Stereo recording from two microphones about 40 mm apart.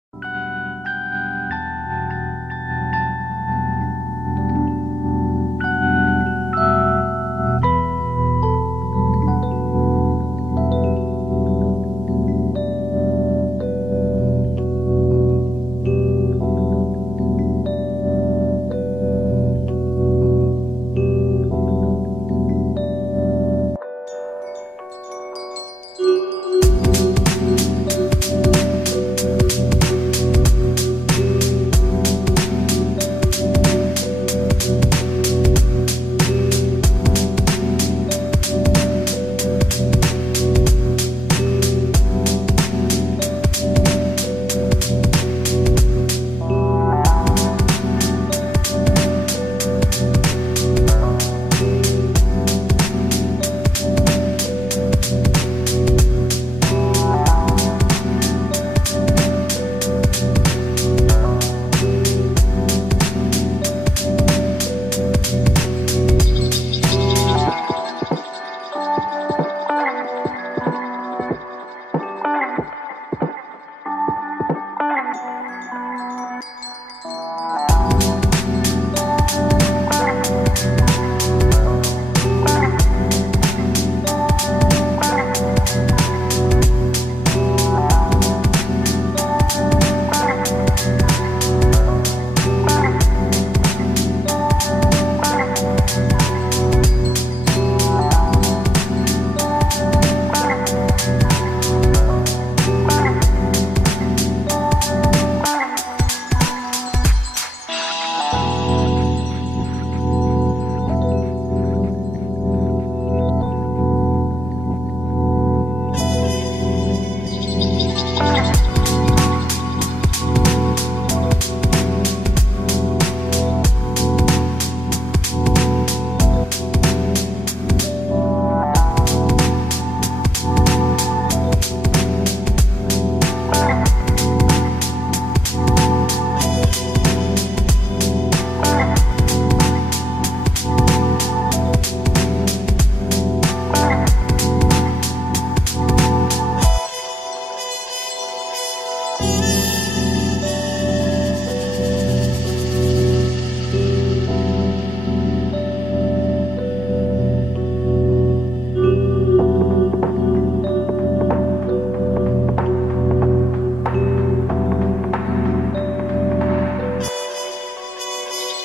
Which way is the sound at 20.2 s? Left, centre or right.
Right.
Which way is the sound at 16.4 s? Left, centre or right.
Centre.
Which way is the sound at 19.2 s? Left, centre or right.
Centre.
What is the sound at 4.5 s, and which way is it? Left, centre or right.
Music, centre.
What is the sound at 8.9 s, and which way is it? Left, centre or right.
Music, centre.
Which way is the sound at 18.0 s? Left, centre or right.
Centre.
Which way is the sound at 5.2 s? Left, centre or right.
Centre.